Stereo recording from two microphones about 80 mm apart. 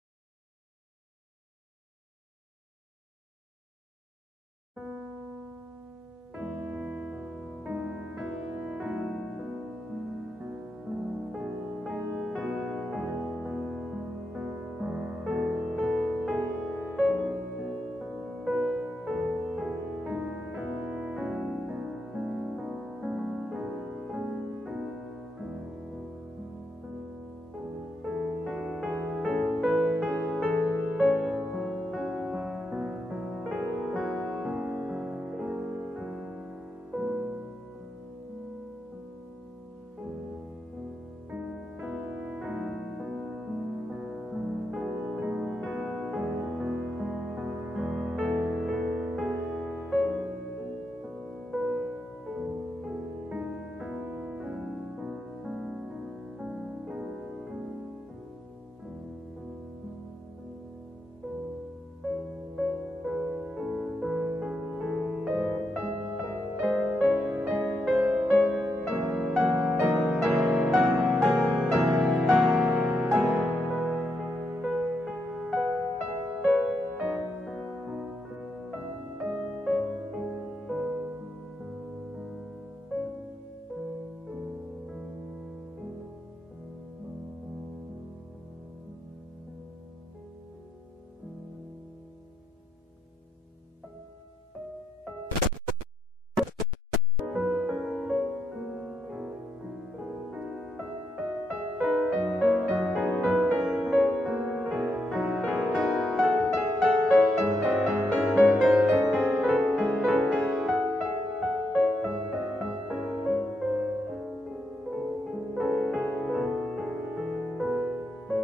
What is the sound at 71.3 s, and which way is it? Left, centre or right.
Music, centre.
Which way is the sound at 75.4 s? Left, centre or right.
Centre.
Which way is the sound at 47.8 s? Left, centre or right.
Centre.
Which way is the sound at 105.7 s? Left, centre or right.
Centre.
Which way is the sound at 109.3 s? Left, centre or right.
Centre.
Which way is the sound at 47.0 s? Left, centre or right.
Centre.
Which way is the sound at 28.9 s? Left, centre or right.
Centre.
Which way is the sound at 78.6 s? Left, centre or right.
Centre.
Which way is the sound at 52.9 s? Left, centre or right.
Centre.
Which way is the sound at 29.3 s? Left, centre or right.
Centre.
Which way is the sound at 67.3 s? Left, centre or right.
Right.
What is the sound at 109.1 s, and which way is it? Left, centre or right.
Music, centre.